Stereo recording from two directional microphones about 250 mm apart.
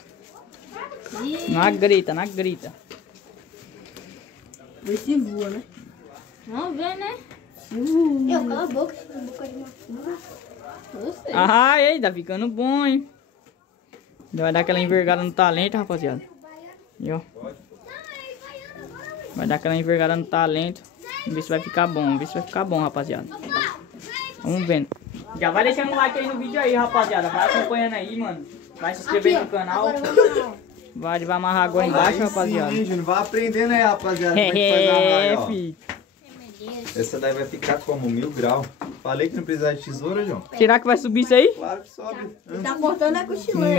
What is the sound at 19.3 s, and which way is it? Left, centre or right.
Speech, centre.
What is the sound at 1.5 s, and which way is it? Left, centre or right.
Speech, centre.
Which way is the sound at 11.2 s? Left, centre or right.
Centre.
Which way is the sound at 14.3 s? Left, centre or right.
Centre.